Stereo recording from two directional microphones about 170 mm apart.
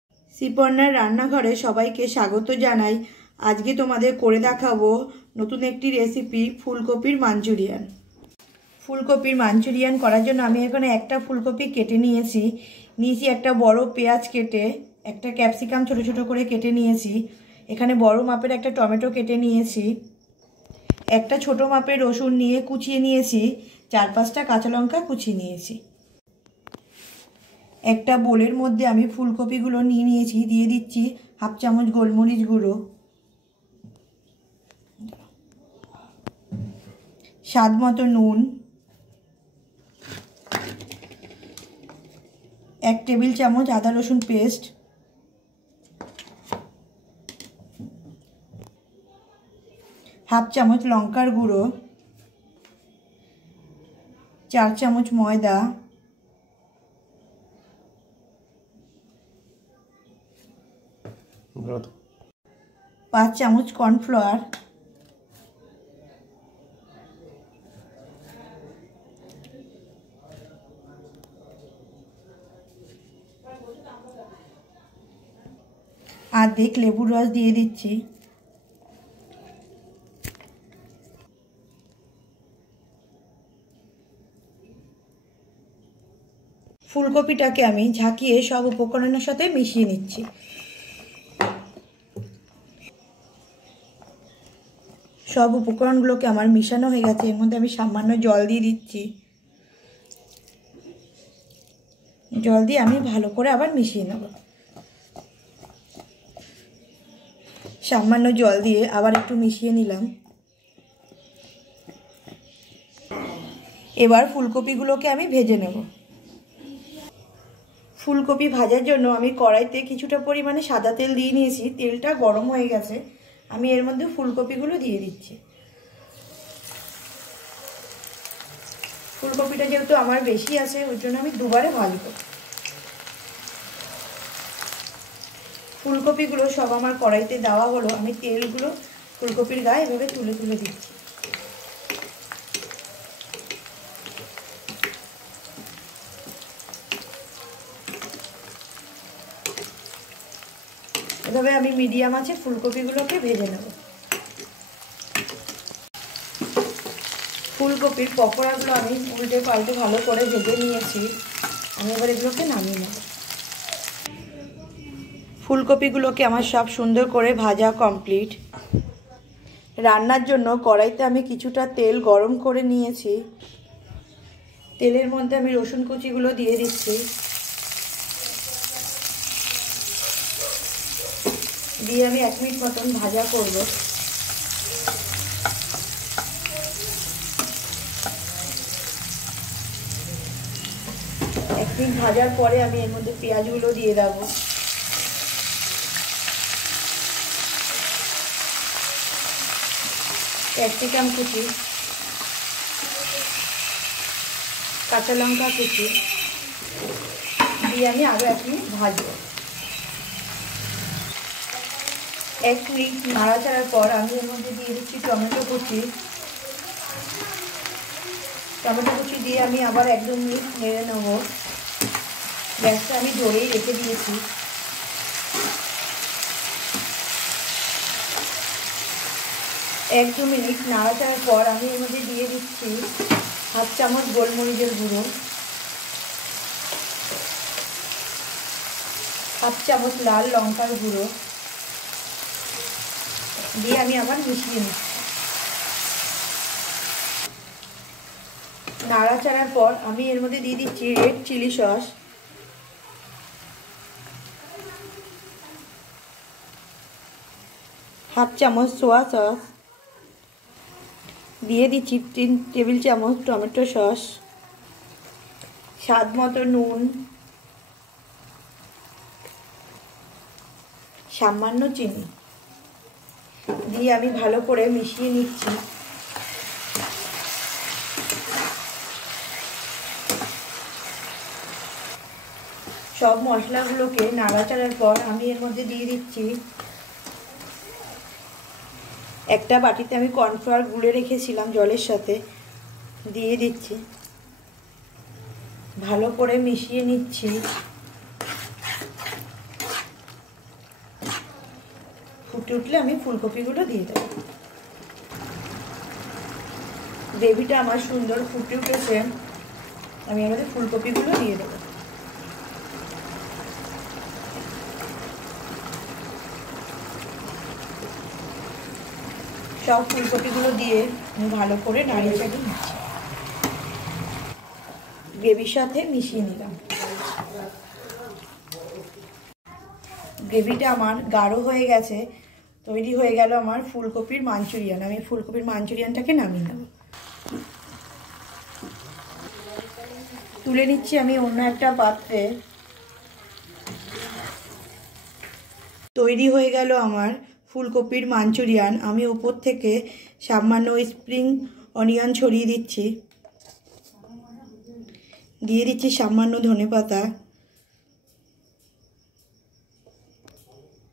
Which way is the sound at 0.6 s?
35° right (ahead or behind).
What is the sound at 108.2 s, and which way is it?
A woman's voice, 30° left (ahead or behind).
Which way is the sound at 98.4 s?
Centre (ahead or behind).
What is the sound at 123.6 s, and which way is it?
A woman's voice, 60° left (ahead or behind).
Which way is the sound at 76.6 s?
30° left (ahead or behind).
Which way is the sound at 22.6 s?
35° left (ahead or behind).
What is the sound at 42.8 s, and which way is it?
A woman's voice, 30° left (ahead or behind).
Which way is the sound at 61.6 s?
Centre (ahead or behind).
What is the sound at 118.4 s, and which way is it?
A woman's voice, 45° left (ahead or behind).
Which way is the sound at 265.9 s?
55° left (ahead or behind).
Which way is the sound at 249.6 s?
45° left (ahead or behind).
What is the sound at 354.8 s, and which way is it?
Speech, 50° right (ahead or behind).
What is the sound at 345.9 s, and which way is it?
Speech, 45° right (ahead or behind).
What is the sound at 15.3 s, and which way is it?
A woman's voice, 40° left (ahead or behind).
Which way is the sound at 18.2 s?
40° left (ahead or behind).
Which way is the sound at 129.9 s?
60° left (ahead or behind).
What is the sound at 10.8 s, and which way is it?
A woman's voice, 40° left (ahead or behind).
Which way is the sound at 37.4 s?
30° left (ahead or behind).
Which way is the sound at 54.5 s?
30° left (ahead or behind).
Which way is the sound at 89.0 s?
20° left (ahead or behind).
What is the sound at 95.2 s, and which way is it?
A woman's voice, 20° left (ahead or behind).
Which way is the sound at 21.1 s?
40° left (ahead or behind).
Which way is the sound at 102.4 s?
35° left (ahead or behind).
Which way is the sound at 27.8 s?
30° left (ahead or behind).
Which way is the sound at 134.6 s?
15° left (ahead or behind).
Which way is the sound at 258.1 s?
35° left (ahead or behind).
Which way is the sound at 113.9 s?
35° left (ahead or behind).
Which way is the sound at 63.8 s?
25° left (ahead or behind).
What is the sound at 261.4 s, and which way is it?
A woman's voice, 35° left (ahead or behind).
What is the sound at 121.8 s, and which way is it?
A woman's voice, 55° left (ahead or behind).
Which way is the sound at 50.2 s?
35° left (ahead or behind).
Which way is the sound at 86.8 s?
35° left (ahead or behind).